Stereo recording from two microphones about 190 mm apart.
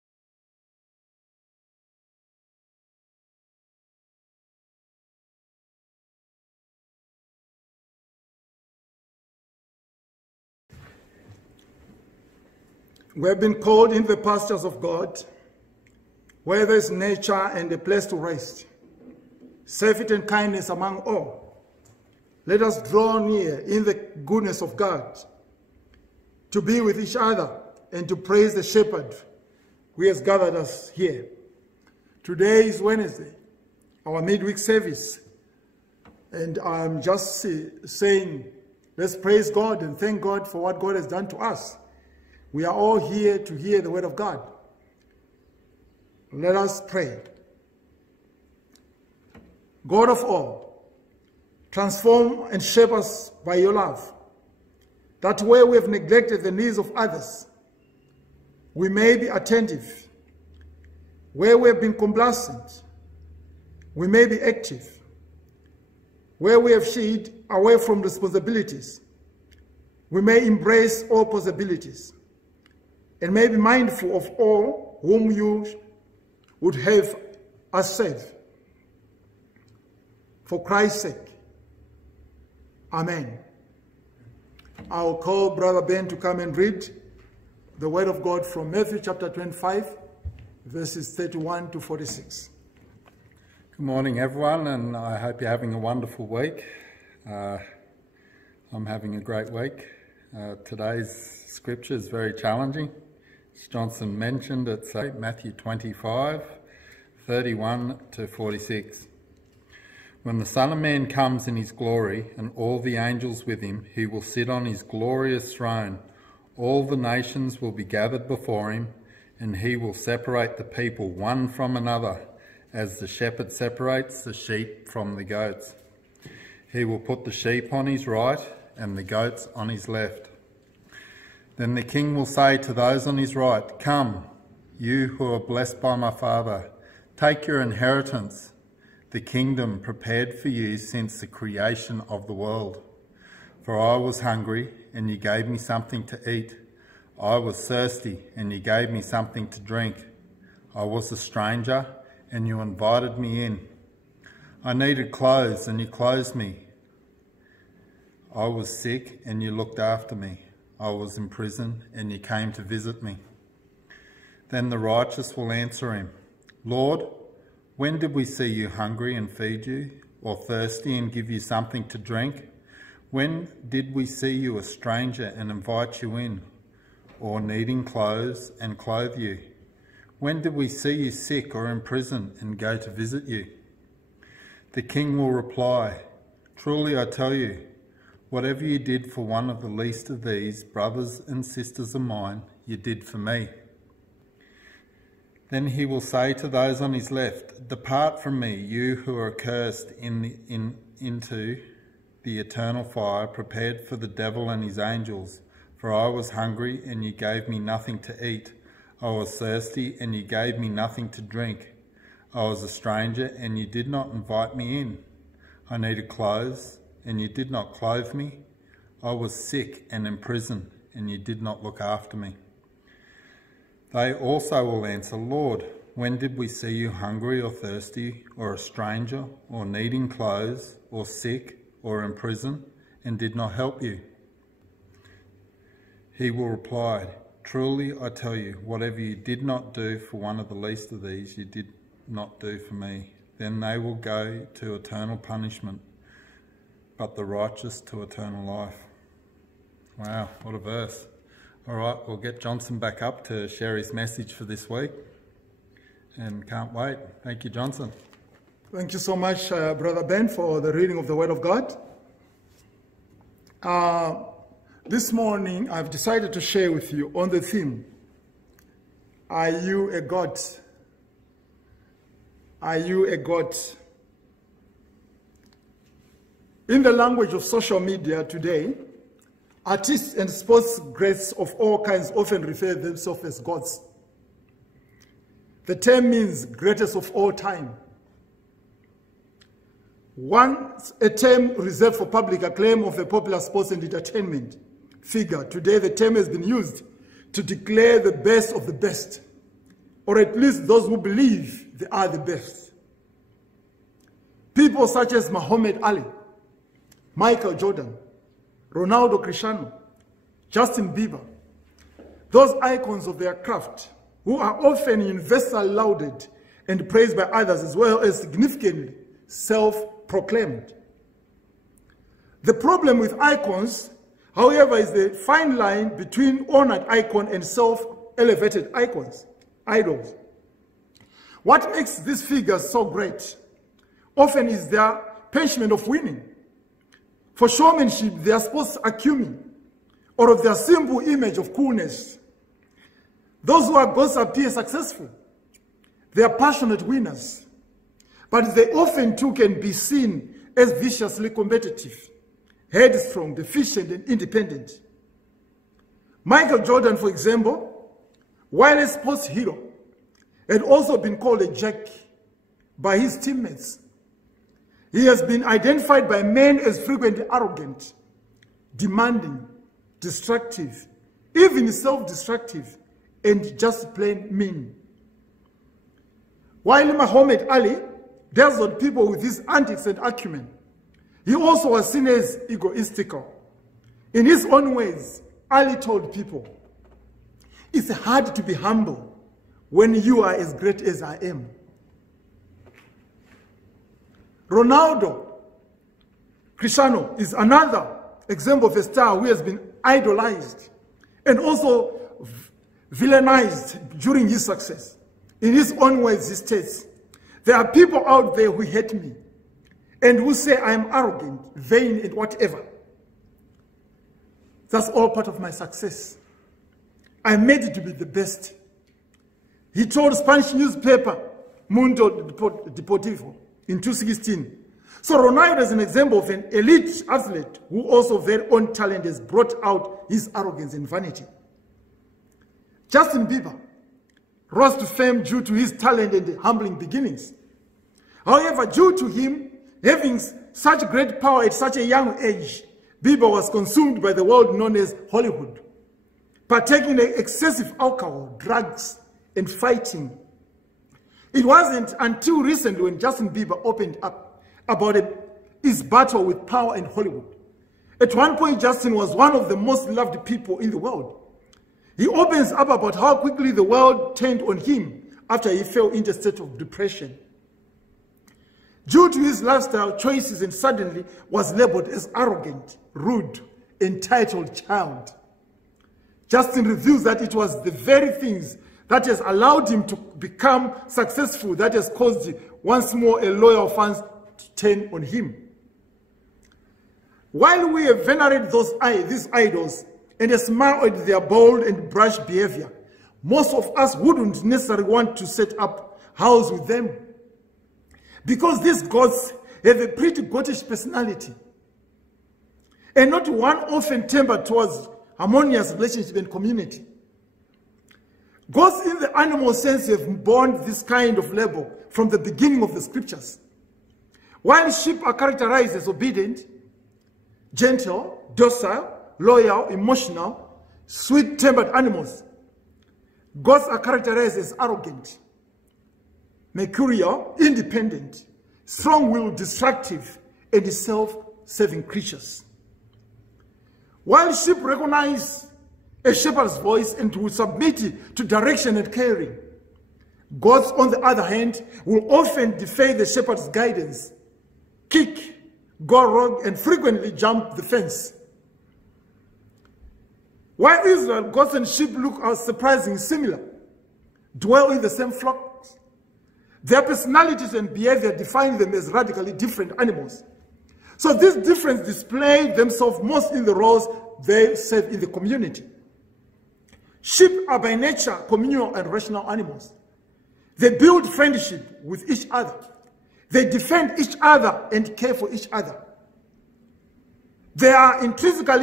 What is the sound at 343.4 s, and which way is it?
A man's voice, 15° right (ahead or behind).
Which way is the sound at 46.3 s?
15° right (ahead or behind).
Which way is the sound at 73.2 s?
15° right (ahead or behind).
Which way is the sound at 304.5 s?
15° right (ahead or behind).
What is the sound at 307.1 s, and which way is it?
A man's voice, 20° right (ahead or behind).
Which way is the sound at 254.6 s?
10° right (ahead or behind).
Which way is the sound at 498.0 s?
15° right (ahead or behind).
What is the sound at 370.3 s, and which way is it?
A man's voice, 10° right (ahead or behind).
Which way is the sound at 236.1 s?
10° right (ahead or behind).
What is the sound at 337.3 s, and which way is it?
A man's voice, 10° right (ahead or behind).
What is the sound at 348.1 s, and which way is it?
Speech, 15° right (ahead or behind).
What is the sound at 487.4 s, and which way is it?
A man's voice, 15° right (ahead or behind).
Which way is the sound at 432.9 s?
20° right (ahead or behind).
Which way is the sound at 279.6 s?
20° right (ahead or behind).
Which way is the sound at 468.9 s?
15° right (ahead or behind).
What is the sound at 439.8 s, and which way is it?
A man's voice, 10° right (ahead or behind).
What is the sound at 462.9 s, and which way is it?
A man's voice, 10° right (ahead or behind).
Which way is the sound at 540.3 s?
20° right (ahead or behind).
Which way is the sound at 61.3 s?
15° right (ahead or behind).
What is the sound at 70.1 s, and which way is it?
A man's voice, 15° right (ahead or behind).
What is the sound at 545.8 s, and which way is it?
A man's voice, 10° right (ahead or behind).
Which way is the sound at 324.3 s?
10° right (ahead or behind).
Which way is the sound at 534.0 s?
15° right (ahead or behind).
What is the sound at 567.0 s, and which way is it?
Speech, 15° right (ahead or behind).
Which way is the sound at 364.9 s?
15° right (ahead or behind).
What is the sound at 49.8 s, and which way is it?
A man's voice, 10° right (ahead or behind).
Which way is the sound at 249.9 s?
15° right (ahead or behind).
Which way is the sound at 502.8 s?
15° right (ahead or behind).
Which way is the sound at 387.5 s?
15° right (ahead or behind).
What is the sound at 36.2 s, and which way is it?
A man's voice, 20° right (ahead or behind).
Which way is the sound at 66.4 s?
15° right (ahead or behind).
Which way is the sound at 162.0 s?
10° right (ahead or behind).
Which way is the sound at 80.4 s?
15° right (ahead or behind).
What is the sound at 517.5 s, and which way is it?
A man's voice, 15° right (ahead or behind).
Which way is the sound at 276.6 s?
10° right (ahead or behind).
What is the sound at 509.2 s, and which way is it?
A man's voice, 15° right (ahead or behind).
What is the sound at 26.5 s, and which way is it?
A man's voice, 15° right (ahead or behind).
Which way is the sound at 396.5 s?
10° right (ahead or behind).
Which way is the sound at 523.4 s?
15° right (ahead or behind).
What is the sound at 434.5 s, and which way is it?
A woman's voice, 10° right (ahead or behind).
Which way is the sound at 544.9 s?
10° right (ahead or behind).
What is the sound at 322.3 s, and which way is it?
A man's voice, 15° right (ahead or behind).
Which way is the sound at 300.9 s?
10° right (ahead or behind).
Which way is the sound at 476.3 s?
15° right (ahead or behind).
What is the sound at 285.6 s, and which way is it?
A man's voice, 15° right (ahead or behind).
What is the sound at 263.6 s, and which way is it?
A man's voice, 5° right (ahead or behind).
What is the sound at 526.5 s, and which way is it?
A man's voice, 10° right (ahead or behind).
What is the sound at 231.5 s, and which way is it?
A man's voice, 10° right (ahead or behind).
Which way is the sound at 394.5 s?
15° right (ahead or behind).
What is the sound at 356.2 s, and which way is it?
Speech, 10° right (ahead or behind).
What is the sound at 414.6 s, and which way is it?
A woman's voice, 10° right (ahead or behind).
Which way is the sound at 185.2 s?
10° right (ahead or behind).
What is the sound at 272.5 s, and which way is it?
A man's voice, 15° right (ahead or behind).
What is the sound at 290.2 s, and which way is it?
A man's voice, 5° right (ahead or behind).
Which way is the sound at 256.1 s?
10° right (ahead or behind).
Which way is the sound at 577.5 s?
15° right (ahead or behind).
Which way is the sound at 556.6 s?
10° right (ahead or behind).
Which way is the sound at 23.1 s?
20° right (ahead or behind).